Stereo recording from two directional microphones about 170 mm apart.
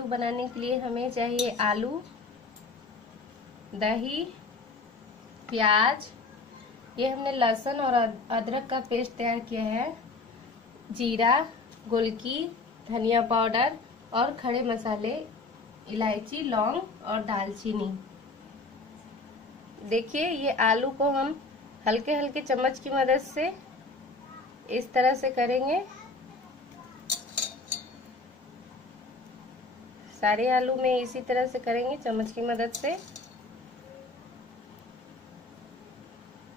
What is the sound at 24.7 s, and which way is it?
A woman's voice, 45° right (ahead or behind).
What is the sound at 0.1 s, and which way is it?
A woman's voice, 35° right (ahead or behind).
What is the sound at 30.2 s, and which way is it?
A woman's voice, 45° right (ahead or behind).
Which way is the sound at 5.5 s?
30° right (ahead or behind).